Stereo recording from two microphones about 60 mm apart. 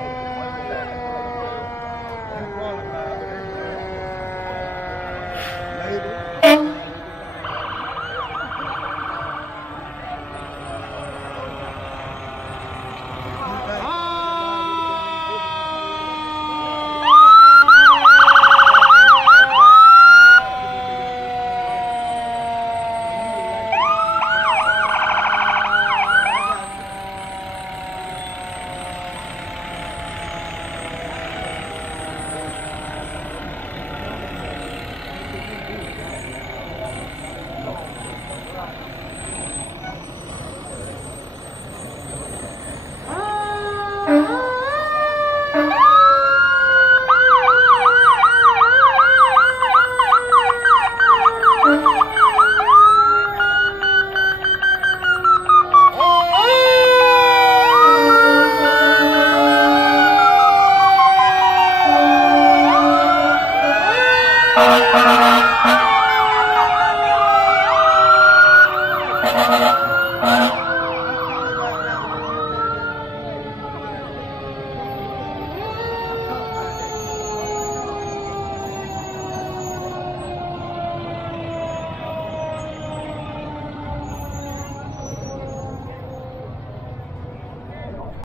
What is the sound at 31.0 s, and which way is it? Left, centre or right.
Vehicle, centre.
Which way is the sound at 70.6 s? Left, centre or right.
Right.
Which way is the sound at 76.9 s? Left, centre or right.
Right.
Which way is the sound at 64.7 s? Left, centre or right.
Centre.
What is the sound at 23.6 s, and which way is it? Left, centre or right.
Emergency vehicle, left.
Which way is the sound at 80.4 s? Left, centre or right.
Right.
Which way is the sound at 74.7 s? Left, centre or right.
Right.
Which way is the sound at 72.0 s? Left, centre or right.
Right.